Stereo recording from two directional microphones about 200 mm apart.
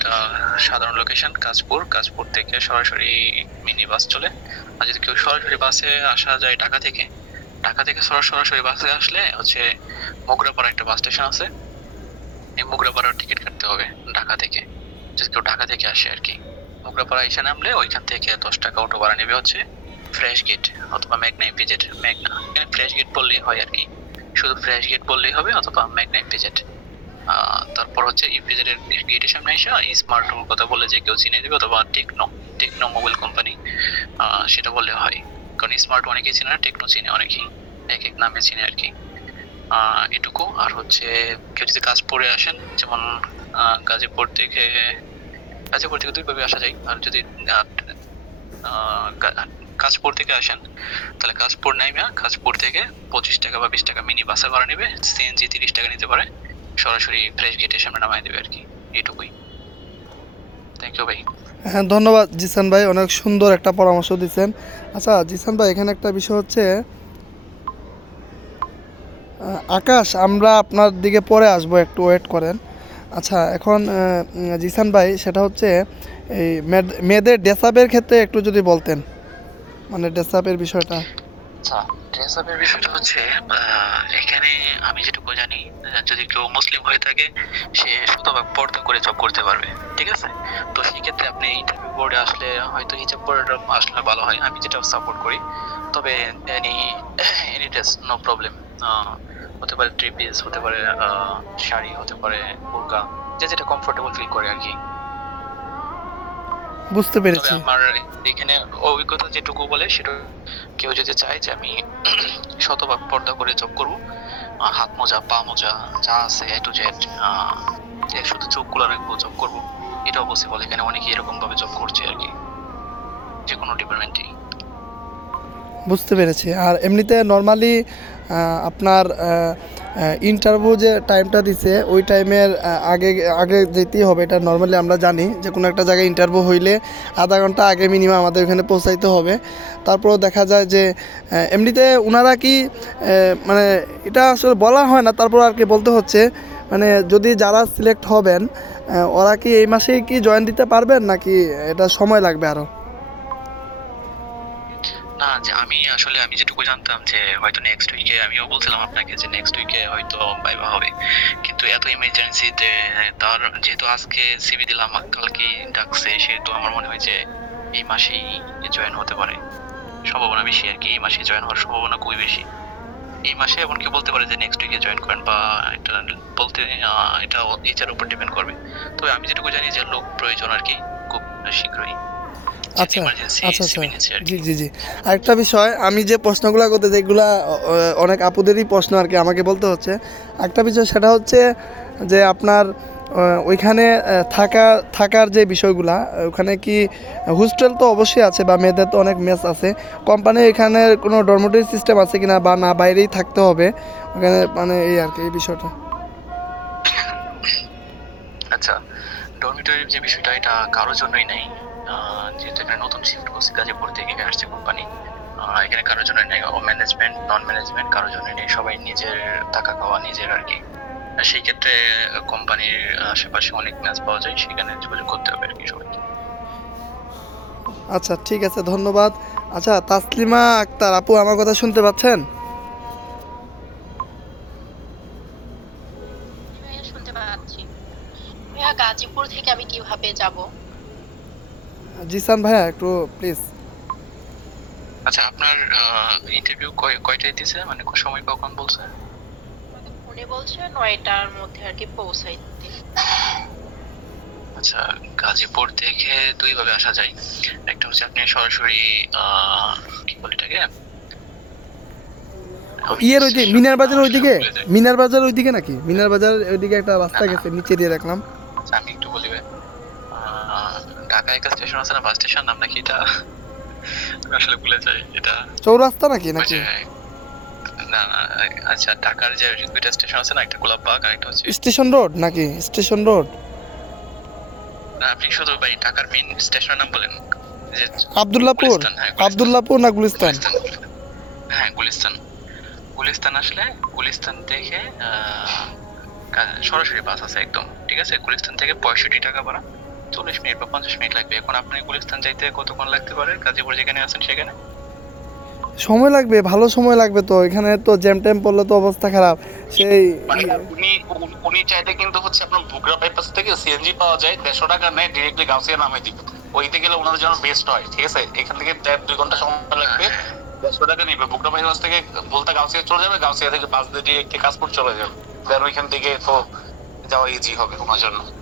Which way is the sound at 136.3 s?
15° right (ahead or behind).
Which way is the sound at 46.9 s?
45° right (ahead or behind).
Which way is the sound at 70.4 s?
Centre (ahead or behind).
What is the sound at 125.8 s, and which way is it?
A man's voice, 10° right (ahead or behind).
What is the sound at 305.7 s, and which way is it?
Speech, 5° right (ahead or behind).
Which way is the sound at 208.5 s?
45° right (ahead or behind).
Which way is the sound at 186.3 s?
15° right (ahead or behind).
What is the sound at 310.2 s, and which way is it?
A man's voice, 45° right (ahead or behind).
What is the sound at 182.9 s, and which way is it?
Speech, 45° right (ahead or behind).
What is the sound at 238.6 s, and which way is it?
A man's voice, 45° right (ahead or behind).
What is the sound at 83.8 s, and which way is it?
Speech, 40° right (ahead or behind).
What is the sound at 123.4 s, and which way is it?
Speech, 45° right (ahead or behind).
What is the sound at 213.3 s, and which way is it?
Speech, 40° right (ahead or behind).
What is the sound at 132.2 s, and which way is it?
A man's voice, 20° right (ahead or behind).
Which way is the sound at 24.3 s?
45° right (ahead or behind).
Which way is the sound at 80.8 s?
45° right (ahead or behind).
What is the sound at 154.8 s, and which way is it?
Speech, 45° right (ahead or behind).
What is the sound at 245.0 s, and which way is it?
A man's voice, 45° right (ahead or behind).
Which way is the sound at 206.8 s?
45° right (ahead or behind).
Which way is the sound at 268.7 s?
45° right (ahead or behind).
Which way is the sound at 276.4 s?
45° right (ahead or behind).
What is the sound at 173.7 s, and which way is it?
Speech, 45° right (ahead or behind).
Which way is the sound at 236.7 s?
40° right (ahead or behind).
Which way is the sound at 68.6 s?
45° right (ahead or behind).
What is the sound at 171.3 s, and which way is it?
Speech, 45° right (ahead or behind).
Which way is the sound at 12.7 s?
45° right (ahead or behind).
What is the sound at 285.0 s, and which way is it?
Speech, 45° right (ahead or behind).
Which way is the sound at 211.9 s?
40° right (ahead or behind).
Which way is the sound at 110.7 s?
45° right (ahead or behind).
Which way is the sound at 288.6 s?
45° right (ahead or behind).